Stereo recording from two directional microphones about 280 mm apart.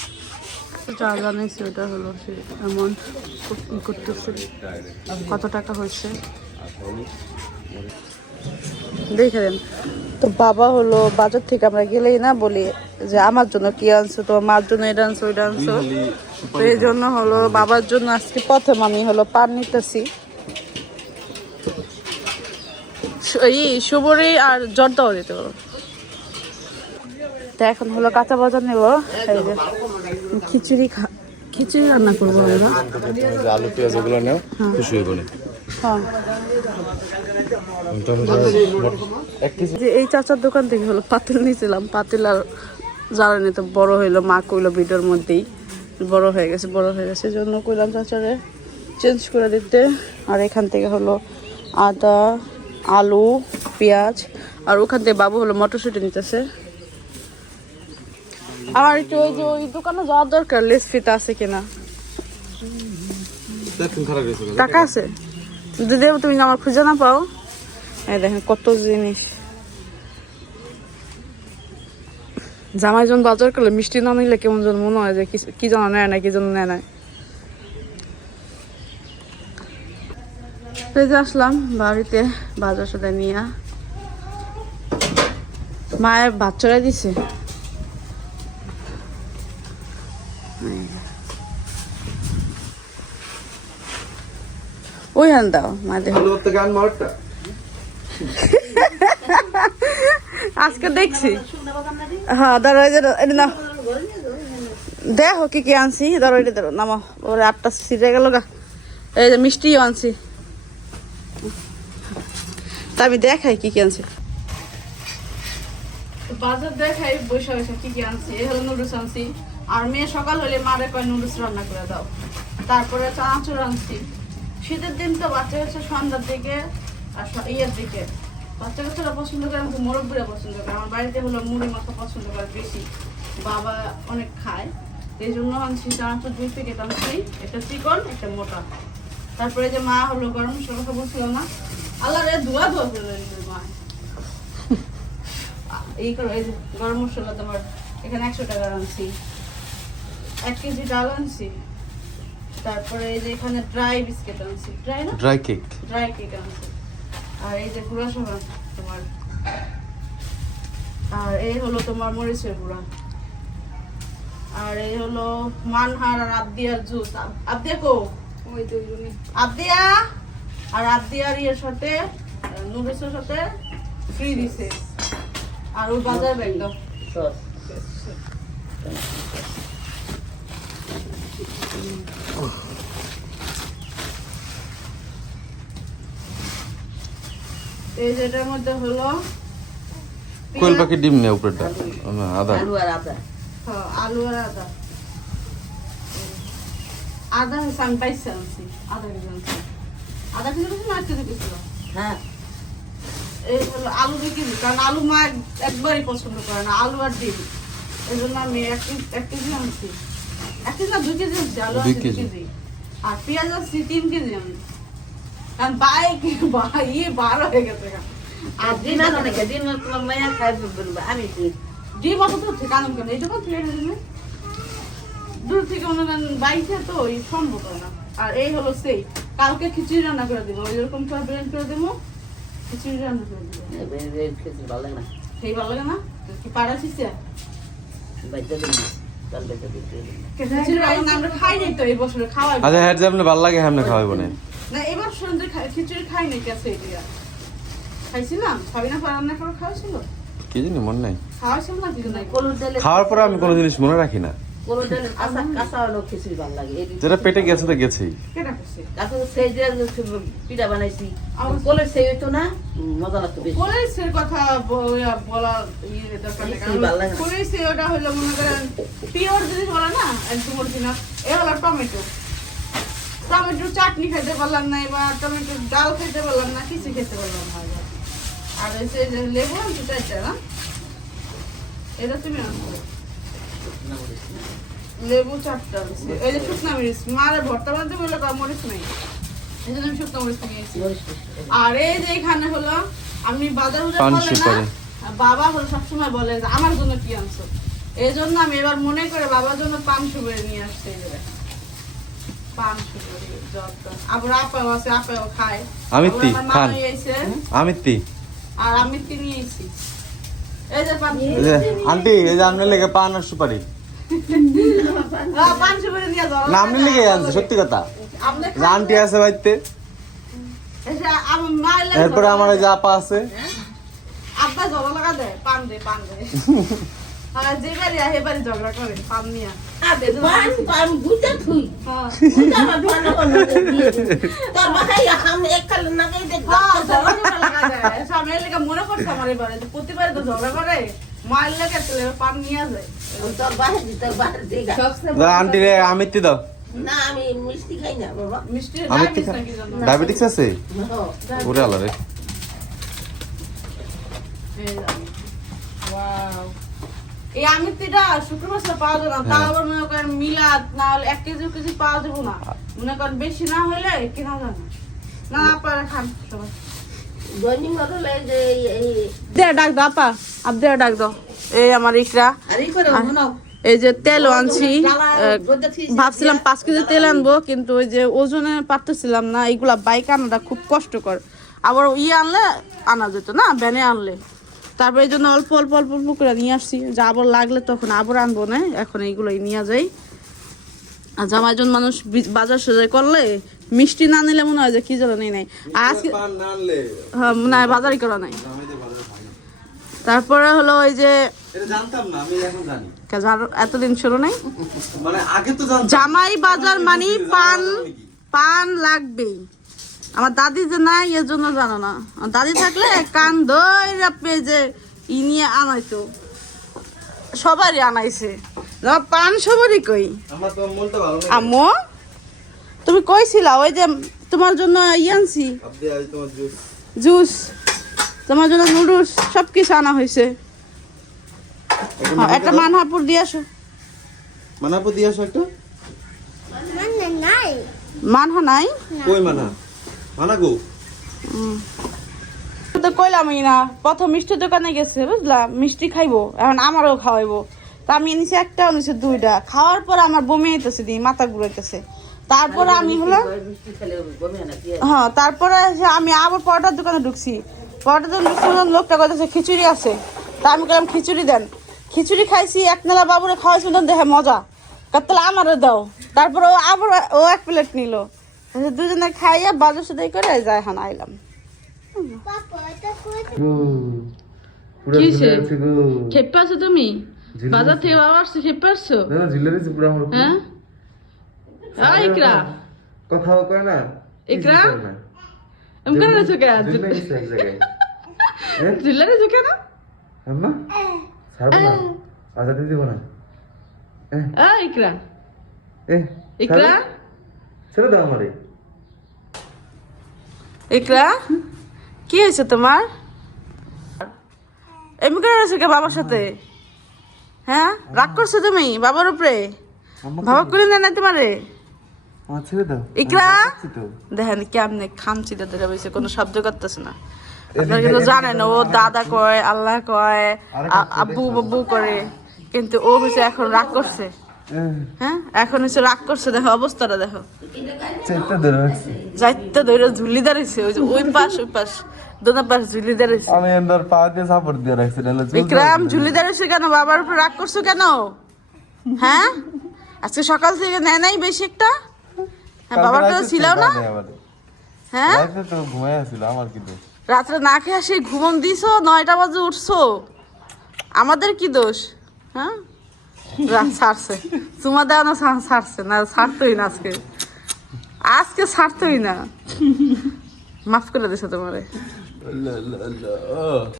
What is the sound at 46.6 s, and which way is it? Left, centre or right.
Speech, centre.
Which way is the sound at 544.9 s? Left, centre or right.
Centre.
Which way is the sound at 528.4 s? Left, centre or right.
Centre.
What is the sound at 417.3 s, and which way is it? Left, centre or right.
A woman's voice, centre.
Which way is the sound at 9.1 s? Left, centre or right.
Centre.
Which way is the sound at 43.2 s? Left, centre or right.
Centre.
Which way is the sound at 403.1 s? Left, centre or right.
Centre.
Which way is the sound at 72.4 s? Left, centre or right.
Centre.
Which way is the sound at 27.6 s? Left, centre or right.
Centre.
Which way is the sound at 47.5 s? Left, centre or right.
Left.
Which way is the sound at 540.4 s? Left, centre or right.
Centre.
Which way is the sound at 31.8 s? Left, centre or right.
Right.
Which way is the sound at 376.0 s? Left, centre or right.
Centre.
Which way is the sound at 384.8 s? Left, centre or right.
Left.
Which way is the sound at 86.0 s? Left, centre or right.
Centre.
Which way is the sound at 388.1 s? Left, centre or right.
Centre.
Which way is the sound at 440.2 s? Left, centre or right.
Right.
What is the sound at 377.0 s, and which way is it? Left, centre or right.
Speech, centre.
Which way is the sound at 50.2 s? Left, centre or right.
Centre.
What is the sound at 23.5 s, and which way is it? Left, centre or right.
Speech, centre.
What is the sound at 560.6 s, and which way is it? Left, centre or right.
A man's voice, centre.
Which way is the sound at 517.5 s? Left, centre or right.
Centre.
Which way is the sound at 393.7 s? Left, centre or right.
Centre.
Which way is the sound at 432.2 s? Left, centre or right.
Centre.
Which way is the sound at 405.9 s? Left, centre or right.
Centre.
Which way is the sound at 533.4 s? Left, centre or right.
Centre.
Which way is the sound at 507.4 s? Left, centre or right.
Centre.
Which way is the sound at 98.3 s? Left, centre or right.
Centre.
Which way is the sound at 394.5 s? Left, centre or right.
Left.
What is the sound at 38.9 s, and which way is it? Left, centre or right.
Speech, left.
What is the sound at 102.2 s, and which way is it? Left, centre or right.
Speech, centre.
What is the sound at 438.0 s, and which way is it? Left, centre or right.
Speech, centre.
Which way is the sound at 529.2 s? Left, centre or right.
Centre.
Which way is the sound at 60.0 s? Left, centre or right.
Centre.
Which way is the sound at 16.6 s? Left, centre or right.
Centre.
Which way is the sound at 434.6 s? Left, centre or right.
Right.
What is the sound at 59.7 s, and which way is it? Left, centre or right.
Speech, centre.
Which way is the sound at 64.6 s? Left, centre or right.
Centre.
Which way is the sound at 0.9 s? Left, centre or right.
Centre.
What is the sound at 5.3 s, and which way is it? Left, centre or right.
Speech, centre.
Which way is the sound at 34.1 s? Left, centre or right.
Left.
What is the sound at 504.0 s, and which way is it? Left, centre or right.
A woman's voice, centre.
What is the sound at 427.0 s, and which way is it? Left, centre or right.
A woman's voice, centre.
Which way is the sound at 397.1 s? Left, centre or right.
Centre.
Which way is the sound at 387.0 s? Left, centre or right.
Left.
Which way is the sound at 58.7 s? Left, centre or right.
Centre.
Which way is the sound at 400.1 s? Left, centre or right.
Centre.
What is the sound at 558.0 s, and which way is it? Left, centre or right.
A man's voice, centre.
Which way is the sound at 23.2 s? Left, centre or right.
Centre.